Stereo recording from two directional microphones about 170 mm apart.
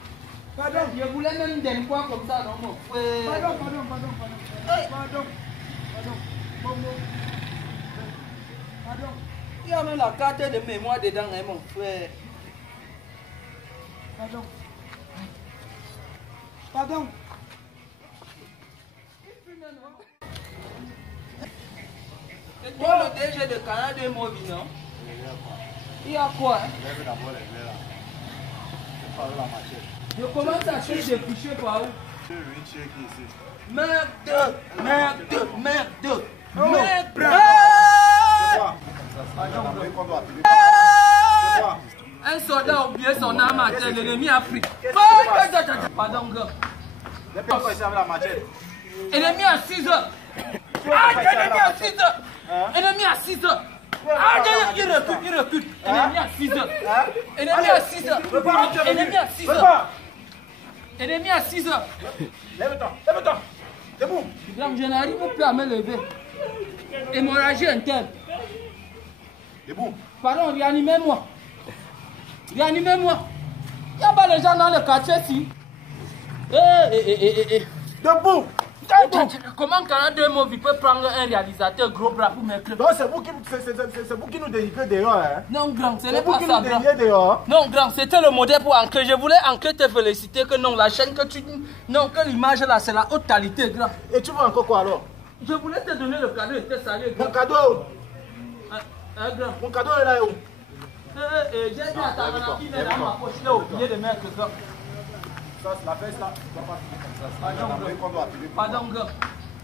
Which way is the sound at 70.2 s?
Centre (ahead or behind).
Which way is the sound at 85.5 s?
15° right (ahead or behind).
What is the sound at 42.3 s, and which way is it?
Speech, centre (ahead or behind).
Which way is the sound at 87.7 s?
5° right (ahead or behind).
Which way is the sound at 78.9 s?
5° left (ahead or behind).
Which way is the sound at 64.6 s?
5° left (ahead or behind).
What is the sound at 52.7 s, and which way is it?
Speech, 20° right (ahead or behind).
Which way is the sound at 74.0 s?
20° right (ahead or behind).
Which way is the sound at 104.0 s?
20° left (ahead or behind).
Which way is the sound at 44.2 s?
5° right (ahead or behind).